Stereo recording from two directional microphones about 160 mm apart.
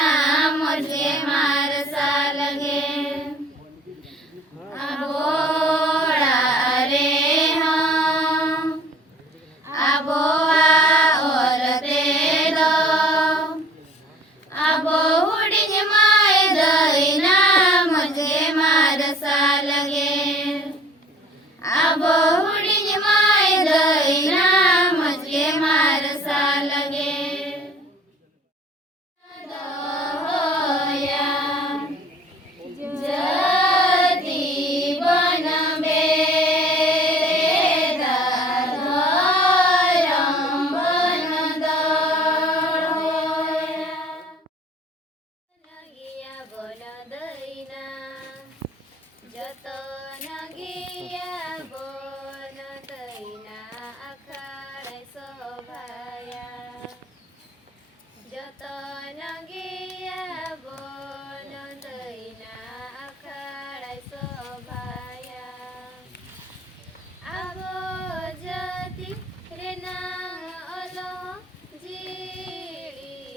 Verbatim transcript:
મોજે મારસા લગે આ બોળા રે હા આ બોઆ ઓર દે દો આ બોહુડી માય દઈના મોજે મારસા લગે આ બોહુડી માય દઈના મોજે મારસા લગે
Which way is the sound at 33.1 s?
5° left (ahead or behind).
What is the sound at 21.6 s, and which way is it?
Child singing, 20° left (ahead or behind).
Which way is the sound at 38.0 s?
25° left (ahead or behind).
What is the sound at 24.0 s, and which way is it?
Child singing, 20° left (ahead or behind).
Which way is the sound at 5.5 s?
5° left (ahead or behind).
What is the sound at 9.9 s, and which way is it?
Mantra, 5° left (ahead or behind).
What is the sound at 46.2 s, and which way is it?
Child singing, 10° left (ahead or behind).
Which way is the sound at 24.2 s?
Centre (ahead or behind).